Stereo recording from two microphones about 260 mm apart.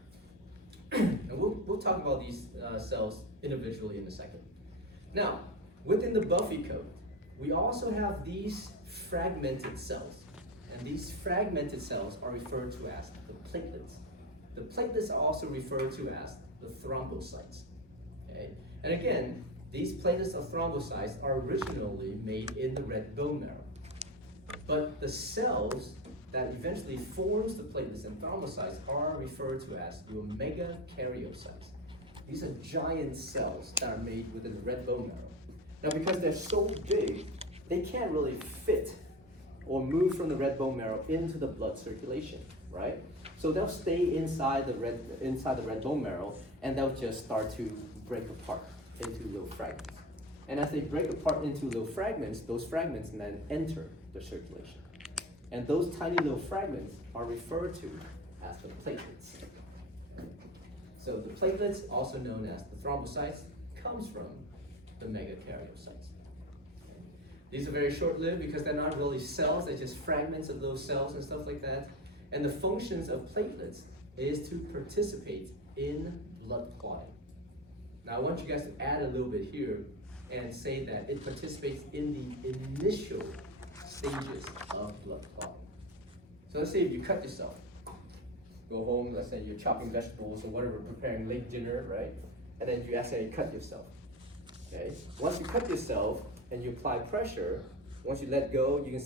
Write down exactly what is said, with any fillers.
And we'll, we'll talk about these uh, cells individually in a second. Now, within the Buffy coat, we also have these fragmented cells. And these fragmented cells are referred to as the platelets. The platelets are also referred to as the thrombocytes. Okay? And again, these platelets or thrombocytes are originally made in the red bone marrow. But the cells that eventually forms the platelets and thrombocytes are referred to as the megakaryocytes. These are giant cells that are made within the red bone marrow. Now, because they're so big, they can't really fit or move from the red bone marrow into the blood circulation, right? So they'll stay inside the red inside the red bone marrow, and they'll just start to break apart into little fragments. And as they break apart into little fragments, those fragments then enter the circulation. And those tiny little fragments are referred to as the platelets. So the platelets, also known as the thrombocytes, comes from the megakaryocytes. These are very short-lived because they're not really cells, they're just fragments of those cells and stuff like that. And the functions of platelets is to participate in blood clotting. Now I want you guys to add a little bit here and say that it participates in the initial stages of blood clotting. So let's say if you cut yourself, go home, let's say you're chopping vegetables or whatever, preparing late dinner, right? And then you accidentally cut yourself. Okay? Once you cut yourself and you apply pressure, once you let go, you can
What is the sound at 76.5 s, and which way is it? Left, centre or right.
A man's voice, right.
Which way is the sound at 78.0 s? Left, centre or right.
Right.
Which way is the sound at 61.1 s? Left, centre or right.
Right.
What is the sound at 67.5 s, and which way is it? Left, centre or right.
A man's voice, right.